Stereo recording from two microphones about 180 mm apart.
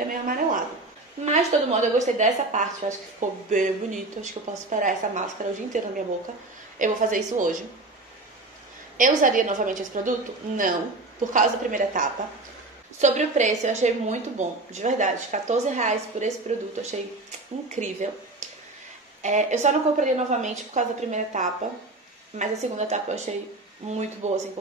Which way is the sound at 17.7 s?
40° right (ahead or behind).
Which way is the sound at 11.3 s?
45° right (ahead or behind).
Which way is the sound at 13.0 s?
40° right (ahead or behind).